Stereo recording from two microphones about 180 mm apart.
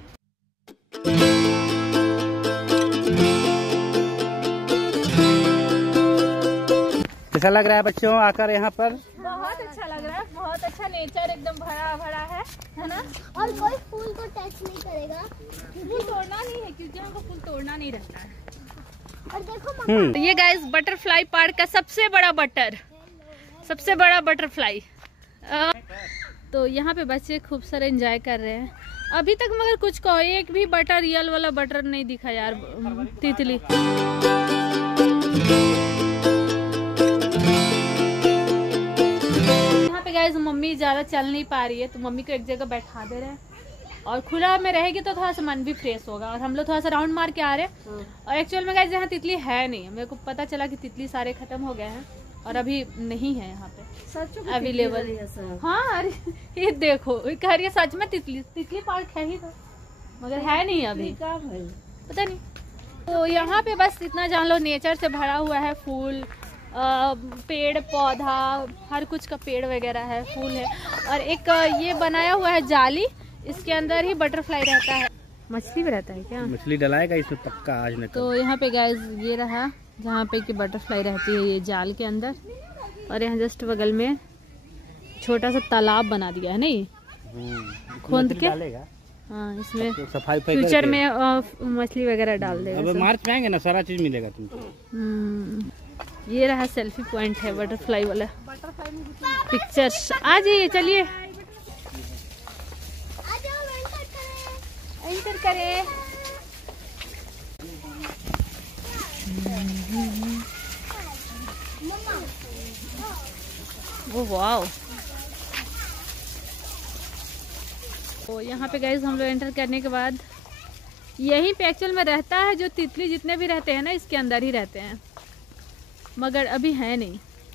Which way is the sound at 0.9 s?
Centre (ahead or behind).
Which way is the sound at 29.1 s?
90° left.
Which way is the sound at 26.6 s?
65° left (ahead or behind).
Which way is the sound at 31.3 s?
90° left.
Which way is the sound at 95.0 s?
10° right (ahead or behind).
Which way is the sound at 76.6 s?
70° left (ahead or behind).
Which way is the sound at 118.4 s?
10° left (ahead or behind).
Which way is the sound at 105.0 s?
10° right (ahead or behind).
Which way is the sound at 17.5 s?
60° left (ahead or behind).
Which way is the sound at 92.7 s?
50° right (ahead or behind).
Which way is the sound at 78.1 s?
25° left (ahead or behind).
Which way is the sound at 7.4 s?
20° left (ahead or behind).